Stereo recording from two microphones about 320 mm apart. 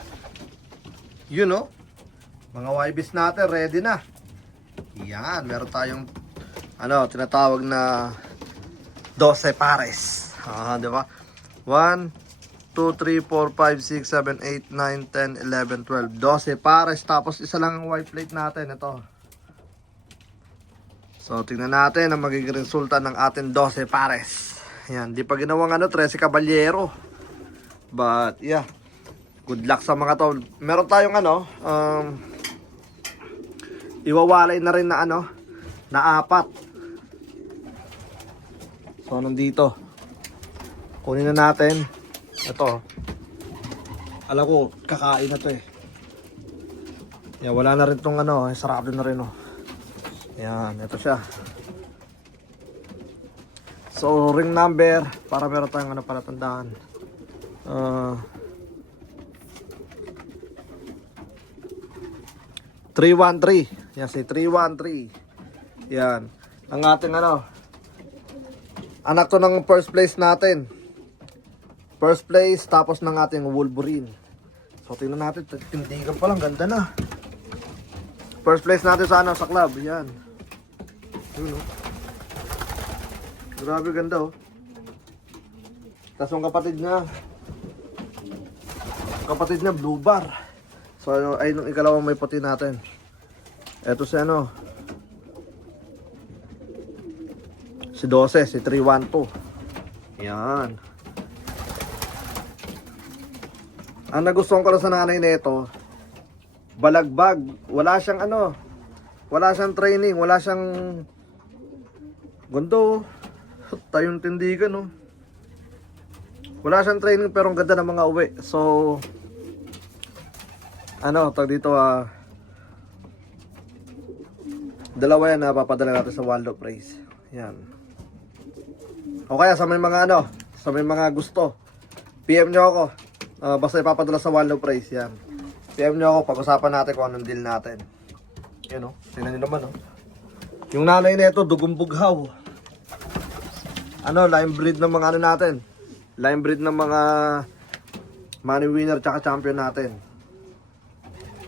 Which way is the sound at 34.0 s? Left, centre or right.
Centre.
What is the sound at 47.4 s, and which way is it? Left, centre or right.
Speech, left.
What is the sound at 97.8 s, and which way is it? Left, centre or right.
Speech, centre.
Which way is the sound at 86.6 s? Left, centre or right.
Centre.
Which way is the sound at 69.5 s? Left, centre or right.
Centre.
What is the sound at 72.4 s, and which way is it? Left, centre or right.
Speech, left.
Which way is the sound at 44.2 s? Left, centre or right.
Left.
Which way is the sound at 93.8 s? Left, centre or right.
Centre.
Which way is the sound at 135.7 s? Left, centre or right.
Centre.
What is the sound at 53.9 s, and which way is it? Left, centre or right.
Speech, centre.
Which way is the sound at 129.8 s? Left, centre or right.
Centre.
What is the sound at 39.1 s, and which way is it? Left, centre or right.
Speech, centre.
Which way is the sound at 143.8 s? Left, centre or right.
Centre.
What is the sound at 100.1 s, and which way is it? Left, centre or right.
Speech, centre.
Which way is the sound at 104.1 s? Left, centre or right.
Centre.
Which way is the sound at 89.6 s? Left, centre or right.
Centre.